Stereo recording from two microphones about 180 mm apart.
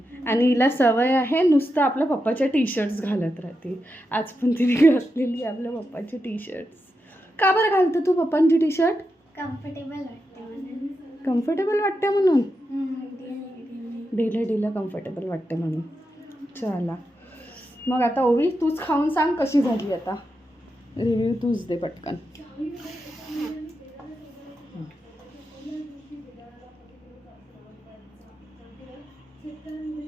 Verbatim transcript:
आणि हिला सवय आहे नुसतं आपल्या पप्पाच्या टी शर्ट्स घालत राहते. आज पण तिने घातलेली आपल्या पप्पाचे टी शर्ट्स. का बरं घालते तू पप्पांची टी शर्ट? कम्फर्टेबल वाटते म्हणून. कम्फर्टेबल वाटते म्हणून डेली डेला कम्फर्टेबल वाटते म्हणून. चला मग आता ओवी तूच खाऊन सांग कशी झाली. आता रिव्ह्यू तूच दे पटकन.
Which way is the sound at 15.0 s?
10° left (ahead or behind).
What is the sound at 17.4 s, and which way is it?
A woman's voice, 10° left (ahead or behind).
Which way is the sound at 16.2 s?
10° left (ahead or behind).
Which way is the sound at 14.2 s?
10° left (ahead or behind).